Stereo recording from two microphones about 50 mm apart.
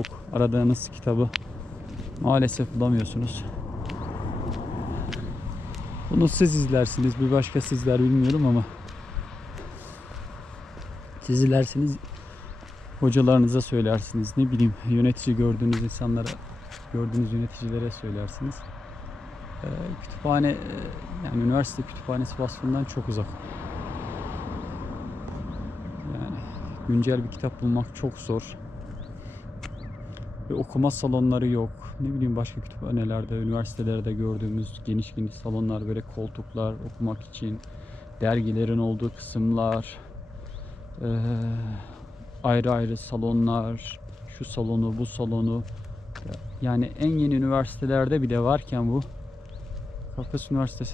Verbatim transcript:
Aradığınız kitabı maalesef bulamıyorsunuz. Bunu siz izlersiniz. Bir başka sizler bilmiyorum ama siz izlersiniz, hocalarınıza söylersiniz. Ne bileyim, yönetici gördüğünüz insanlara, gördüğünüz yöneticilere söylersiniz. Ee, kütüphane, yani üniversite kütüphanesi vasfından çok uzak. Yani güncel bir kitap bulmak çok zor. Ve okuma salonları yok. Ne bileyim, başka kütüphanelerde, üniversitelerde gördüğümüz geniş geniş salonlar, böyle koltuklar okumak için, dergilerin olduğu kısımlar, ee, ayrı ayrı salonlar, şu salonu, bu salonu. Yani en yeni üniversitelerde bile varken bu, Kafkas Üniversitesi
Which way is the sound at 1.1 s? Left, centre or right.
Left.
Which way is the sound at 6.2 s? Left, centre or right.
Left.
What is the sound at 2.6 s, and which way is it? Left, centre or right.
Speech, left.